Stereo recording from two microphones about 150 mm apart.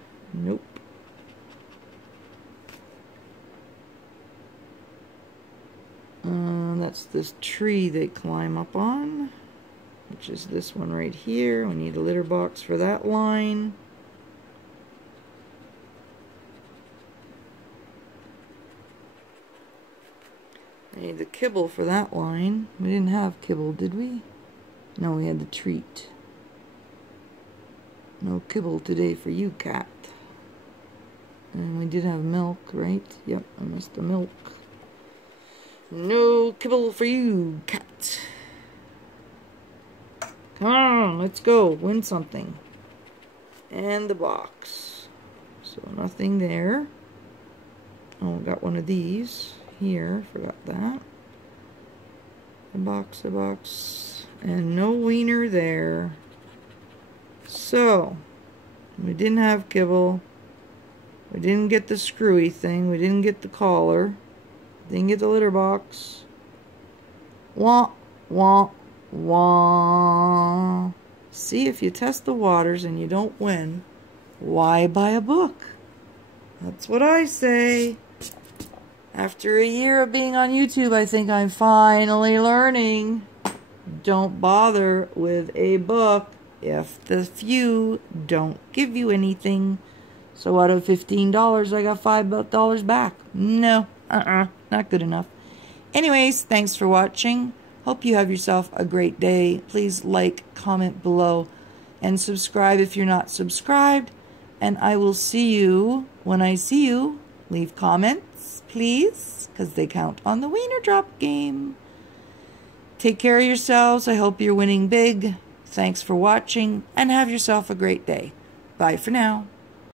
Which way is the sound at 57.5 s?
50° right (ahead or behind).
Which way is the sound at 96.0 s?
50° right (ahead or behind).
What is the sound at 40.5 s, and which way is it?
Speech, 40° right (ahead or behind).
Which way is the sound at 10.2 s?
45° right (ahead or behind).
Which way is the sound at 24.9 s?
30° right (ahead or behind).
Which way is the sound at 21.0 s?
55° right (ahead or behind).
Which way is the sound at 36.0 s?
40° right (ahead or behind).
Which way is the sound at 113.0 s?
50° right (ahead or behind).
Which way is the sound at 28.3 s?
30° right (ahead or behind).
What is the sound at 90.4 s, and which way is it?
Speech, 35° right (ahead or behind).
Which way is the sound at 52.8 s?
50° right (ahead or behind).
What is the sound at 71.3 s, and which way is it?
Speech, 40° right (ahead or behind).